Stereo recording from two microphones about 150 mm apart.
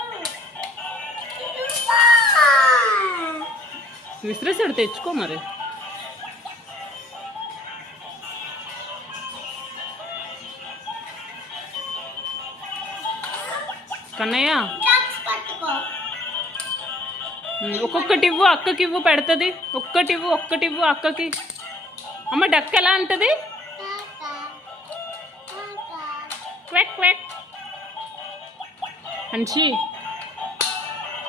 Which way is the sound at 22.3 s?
5° right (ahead or behind).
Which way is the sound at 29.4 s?
25° right (ahead or behind).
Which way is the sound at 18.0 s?
Centre (ahead or behind).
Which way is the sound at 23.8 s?
25° right (ahead or behind).